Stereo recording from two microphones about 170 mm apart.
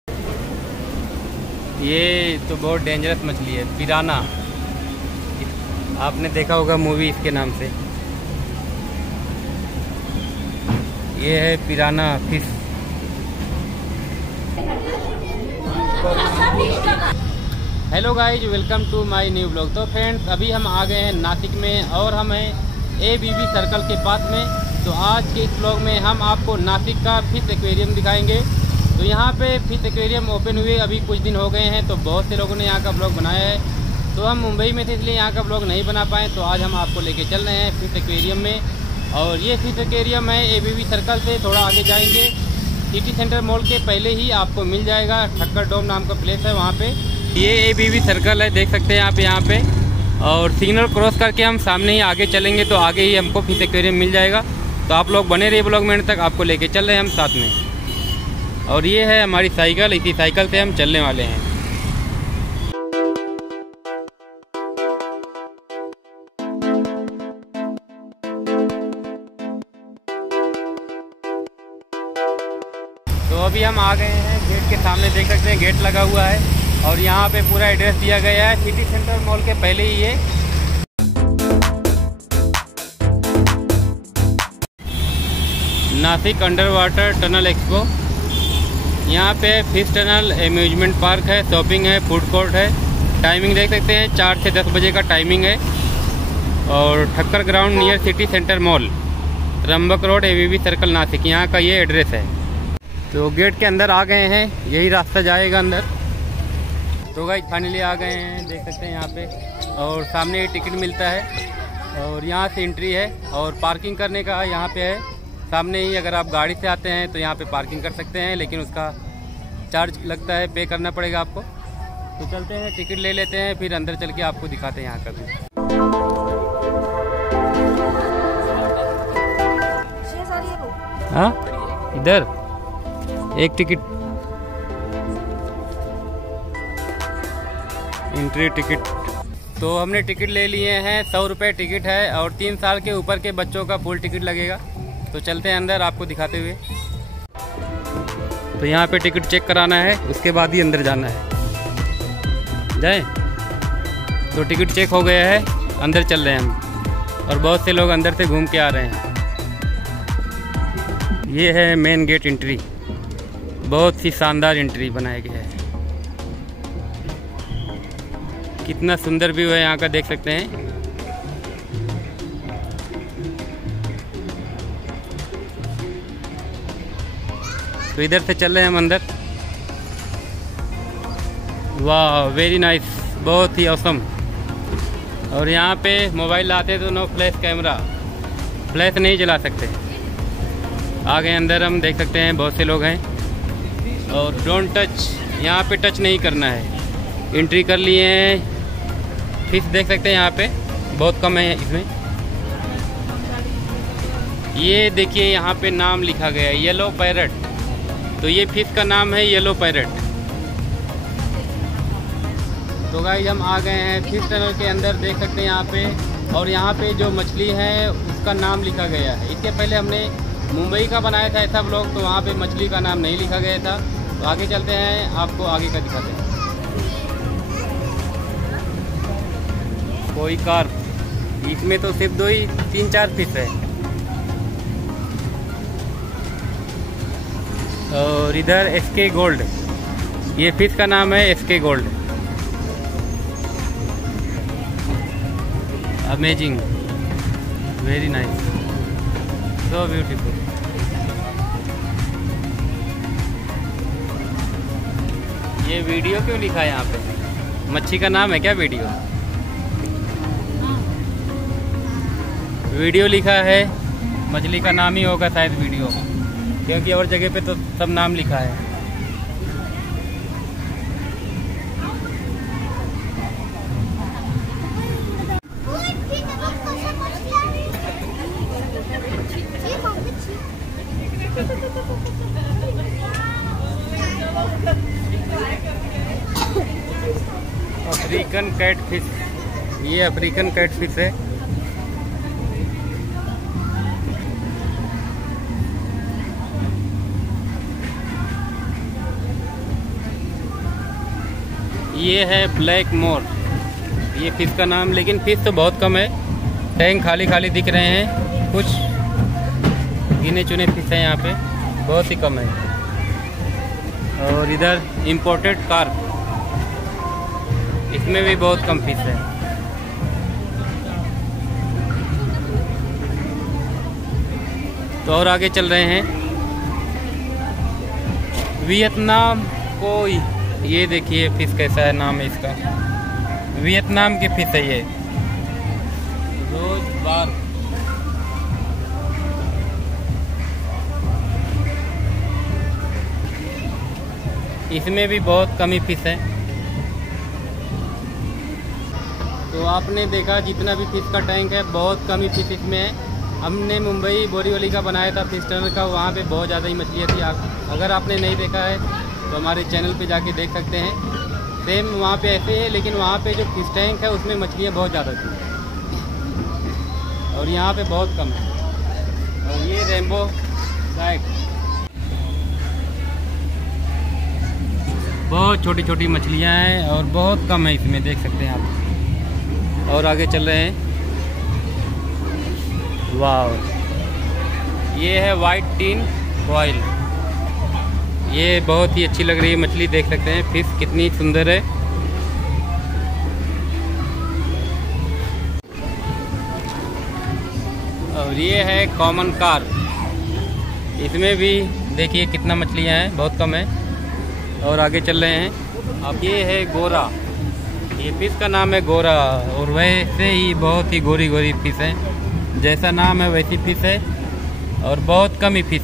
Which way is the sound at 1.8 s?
5° right (ahead or behind).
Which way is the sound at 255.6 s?
5° left (ahead or behind).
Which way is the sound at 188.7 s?
5° right (ahead or behind).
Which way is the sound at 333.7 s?
5° left (ahead or behind).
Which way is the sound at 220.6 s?
15° left (ahead or behind).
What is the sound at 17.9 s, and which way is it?
Speech, 15° left (ahead or behind).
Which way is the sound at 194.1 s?
5° left (ahead or behind).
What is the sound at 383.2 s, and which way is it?
Speech, 10° right (ahead or behind).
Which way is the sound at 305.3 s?
Centre (ahead or behind).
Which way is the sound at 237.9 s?
5° right (ahead or behind).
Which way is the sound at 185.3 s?
15° right (ahead or behind).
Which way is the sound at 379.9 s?
15° left (ahead or behind).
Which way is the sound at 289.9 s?
20° right (ahead or behind).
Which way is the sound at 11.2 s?
10° right (ahead or behind).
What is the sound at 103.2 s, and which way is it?
Speech, 15° right (ahead or behind).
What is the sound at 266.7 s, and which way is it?
Speech, 15° left (ahead or behind).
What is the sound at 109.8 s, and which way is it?
Speech, 10° left (ahead or behind).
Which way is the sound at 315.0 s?
5° left (ahead or behind).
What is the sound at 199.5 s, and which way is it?
Speech, centre (ahead or behind).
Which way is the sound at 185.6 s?
Centre (ahead or behind).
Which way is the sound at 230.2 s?
5° right (ahead or behind).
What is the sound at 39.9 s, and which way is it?
Speech, 30° left (ahead or behind).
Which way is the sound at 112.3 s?
10° left (ahead or behind).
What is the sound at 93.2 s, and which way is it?
Speech, 5° right (ahead or behind).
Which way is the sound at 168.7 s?
Centre (ahead or behind).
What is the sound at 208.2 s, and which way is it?
Speech, centre (ahead or behind).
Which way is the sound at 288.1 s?
10° right (ahead or behind).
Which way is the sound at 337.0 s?
30° left (ahead or behind).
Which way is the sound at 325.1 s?
Centre (ahead or behind).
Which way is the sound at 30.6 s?
30° left (ahead or behind).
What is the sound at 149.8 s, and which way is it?
Speech, 20° right (ahead or behind).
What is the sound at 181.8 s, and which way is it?
Speech, 5° right (ahead or behind).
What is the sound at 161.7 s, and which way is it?
Speech, 15° right (ahead or behind).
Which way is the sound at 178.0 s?
15° right (ahead or behind).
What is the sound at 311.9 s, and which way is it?
Speech, 25° right (ahead or behind).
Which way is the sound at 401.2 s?
Centre (ahead or behind).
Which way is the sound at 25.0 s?
10° left (ahead or behind).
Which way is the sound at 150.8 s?
Centre (ahead or behind).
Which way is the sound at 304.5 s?
10° left (ahead or behind).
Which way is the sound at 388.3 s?
Centre (ahead or behind).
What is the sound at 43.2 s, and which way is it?
Speech, 30° left (ahead or behind).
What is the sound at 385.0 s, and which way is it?
Speech, centre (ahead or behind).